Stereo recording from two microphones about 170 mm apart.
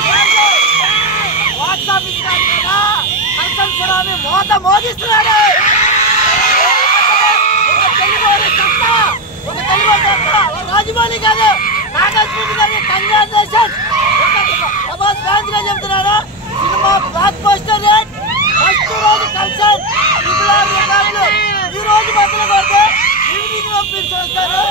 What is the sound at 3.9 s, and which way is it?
Vehicle, 20° left (ahead or behind).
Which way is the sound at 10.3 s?
30° left (ahead or behind).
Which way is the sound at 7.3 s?
45° left (ahead or behind).